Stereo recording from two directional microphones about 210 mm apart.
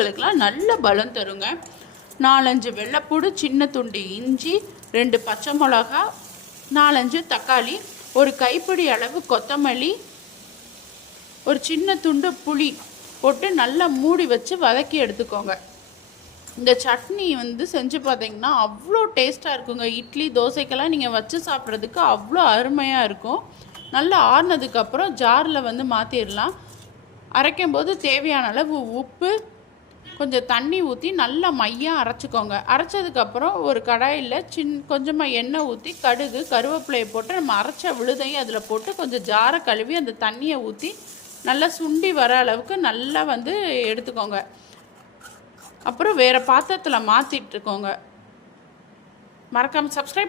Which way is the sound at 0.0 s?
40° left (ahead or behind).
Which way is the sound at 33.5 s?
30° left (ahead or behind).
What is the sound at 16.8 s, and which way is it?
A woman's voice, 35° left (ahead or behind).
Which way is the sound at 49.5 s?
30° left (ahead or behind).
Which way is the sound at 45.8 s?
30° left (ahead or behind).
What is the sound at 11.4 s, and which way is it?
A woman's voice, 35° left (ahead or behind).